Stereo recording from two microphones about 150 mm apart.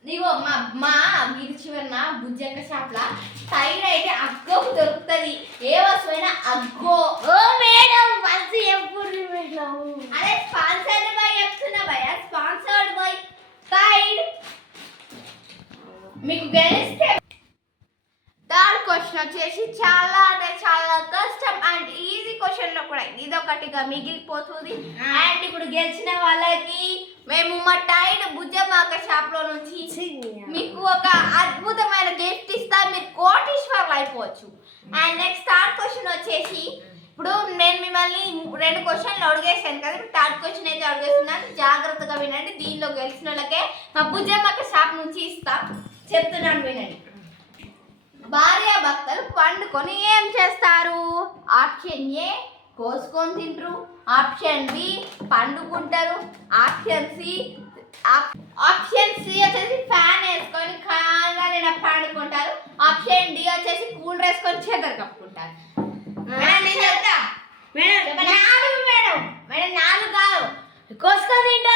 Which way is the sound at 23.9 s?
15° right (ahead or behind).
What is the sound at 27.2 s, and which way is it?
A child's voice, 20° right (ahead or behind).